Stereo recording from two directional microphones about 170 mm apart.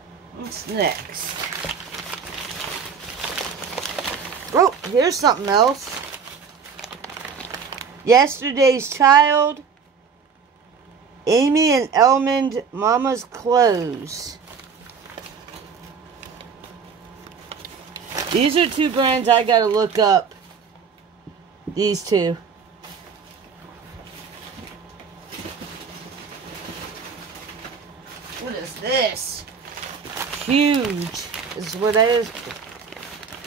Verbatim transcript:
What's next? Oh, here's something else. Yesterday's Child. Amy and Elmond, Mama's Clothes. These are two brands I gotta look up. These two. What is this? Huge is what it is.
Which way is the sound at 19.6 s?
20° right (ahead or behind).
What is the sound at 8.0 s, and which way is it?
Speech, 15° right (ahead or behind).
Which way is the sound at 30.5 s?
35° right (ahead or behind).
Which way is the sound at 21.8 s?
20° right (ahead or behind).